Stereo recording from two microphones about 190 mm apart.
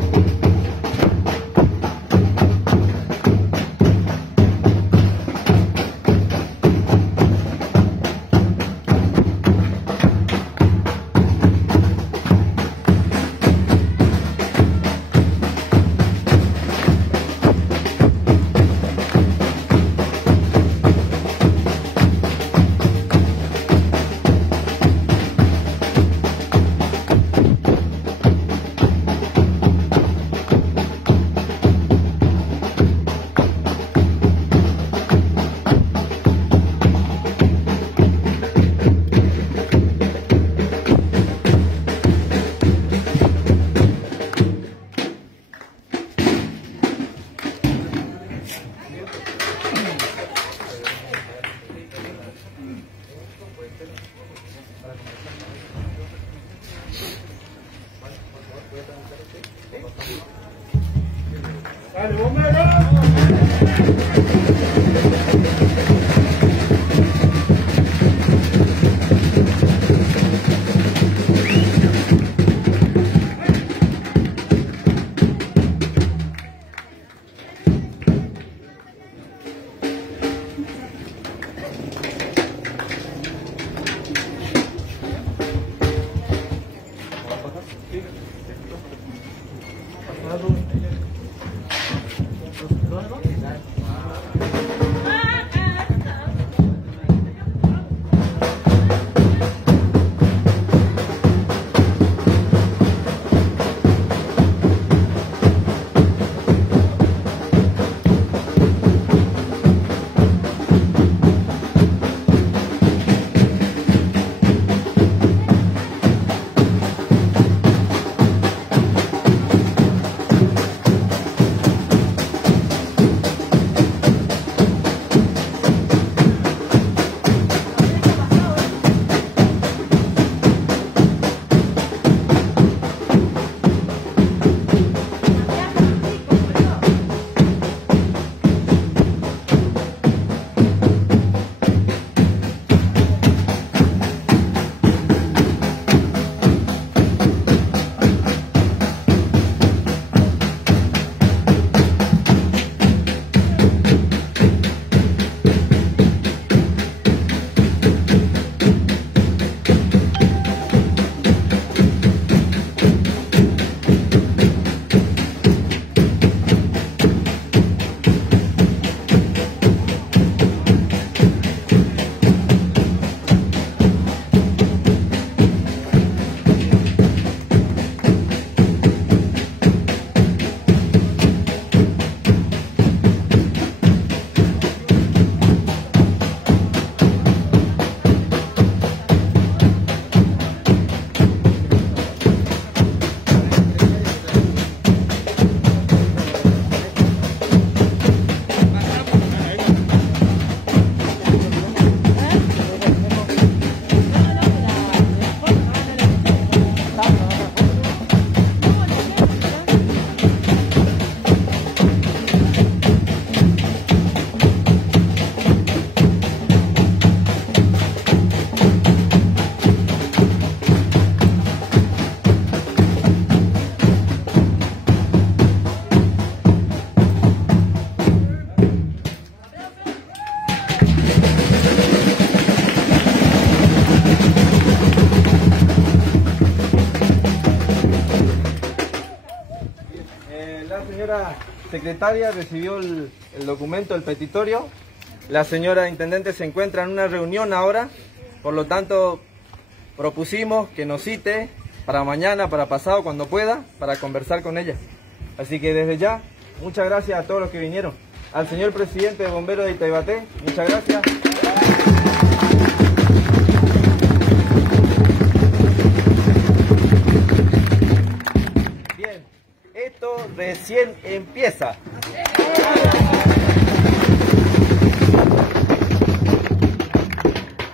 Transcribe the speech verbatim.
¡Dale, bombero! Secretaria recibió el, el documento, el petitorio. La señora intendente se encuentra en una reunión ahora, por lo tanto propusimos que nos cite para mañana, para pasado, cuando pueda, para conversar con ella. Así que desde ya, muchas gracias a todos los que vinieron. Al señor presidente de Bomberos de Itaibaté, muchas gracias. Esto recién empieza.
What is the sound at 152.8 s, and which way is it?
Music, 55° left (ahead or behind).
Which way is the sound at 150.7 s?
15° left (ahead or behind).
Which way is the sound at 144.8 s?
15° left (ahead or behind).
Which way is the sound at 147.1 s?
20° left (ahead or behind).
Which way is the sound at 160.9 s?
65° left (ahead or behind).